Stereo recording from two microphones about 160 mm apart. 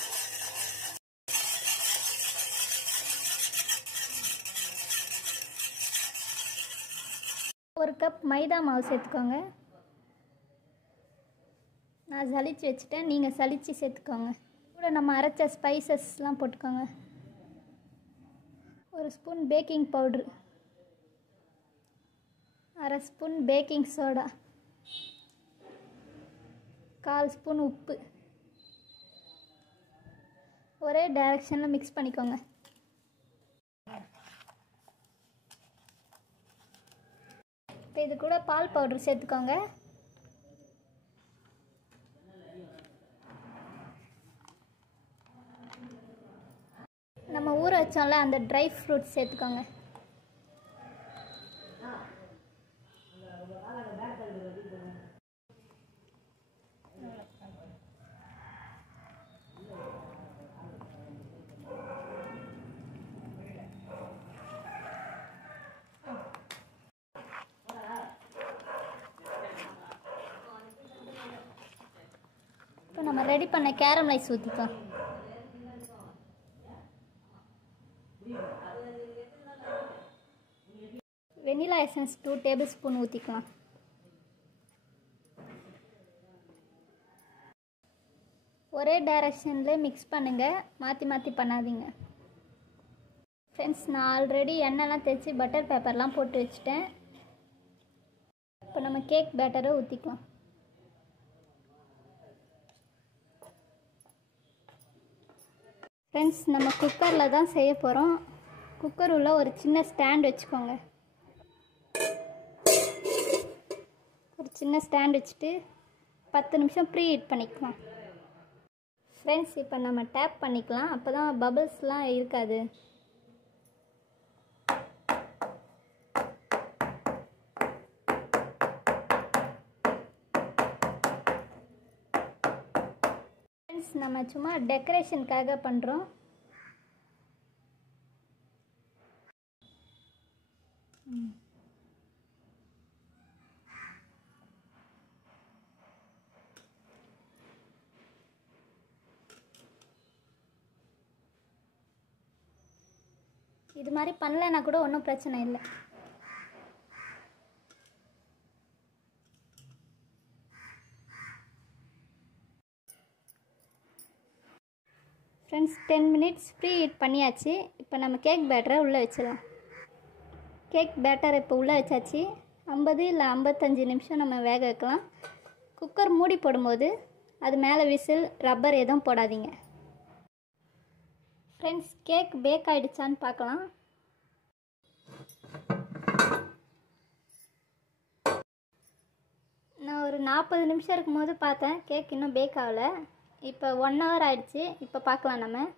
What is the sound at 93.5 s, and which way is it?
Speech, 35° left (ahead or behind).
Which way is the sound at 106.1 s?
30° left (ahead or behind).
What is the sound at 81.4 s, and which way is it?
A woman's voice, 30° left (ahead or behind).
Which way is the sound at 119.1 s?
25° left (ahead or behind).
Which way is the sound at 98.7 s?
30° left (ahead or behind).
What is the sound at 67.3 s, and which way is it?
Dog, centre (ahead or behind).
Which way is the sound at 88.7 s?
30° left (ahead or behind).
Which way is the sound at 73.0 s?
30° left (ahead or behind).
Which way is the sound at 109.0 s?
35° left (ahead or behind).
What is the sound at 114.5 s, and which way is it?
A woman's voice, 35° left (ahead or behind).